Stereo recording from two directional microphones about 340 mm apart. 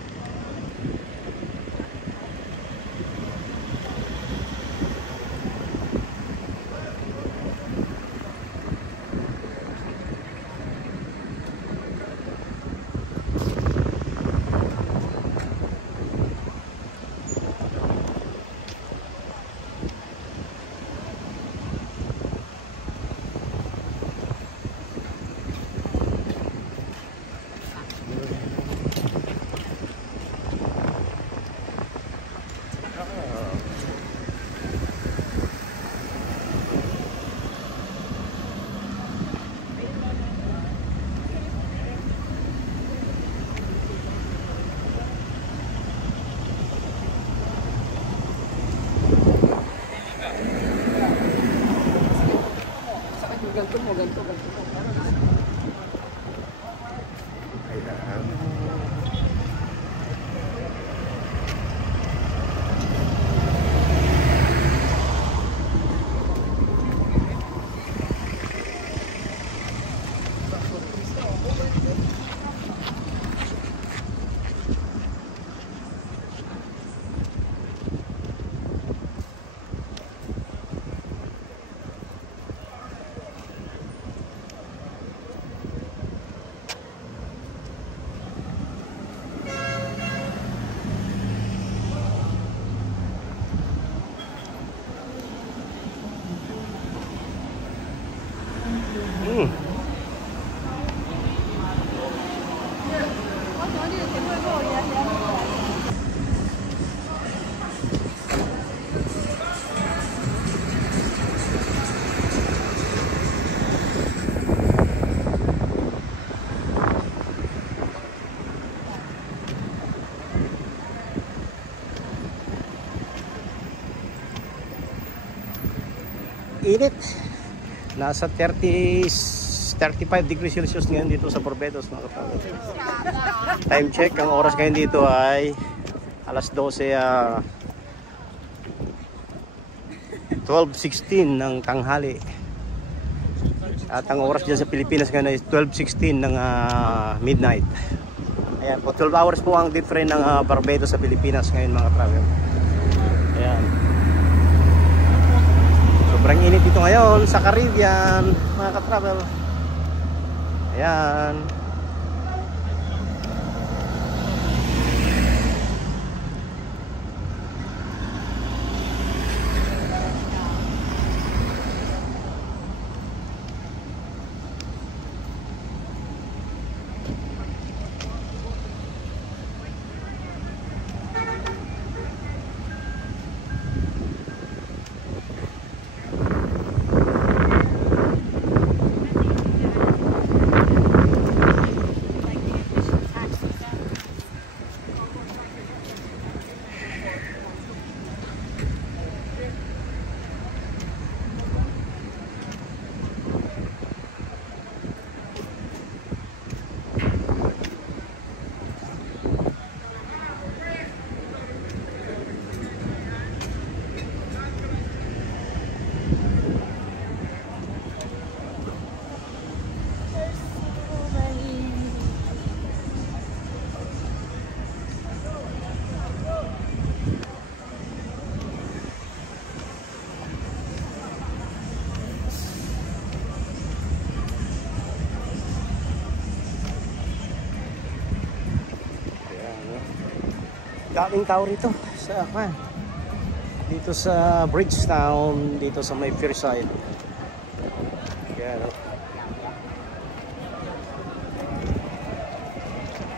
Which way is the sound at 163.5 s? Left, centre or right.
Centre.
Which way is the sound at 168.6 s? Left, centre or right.
Centre.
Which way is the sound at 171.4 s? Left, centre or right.
Right.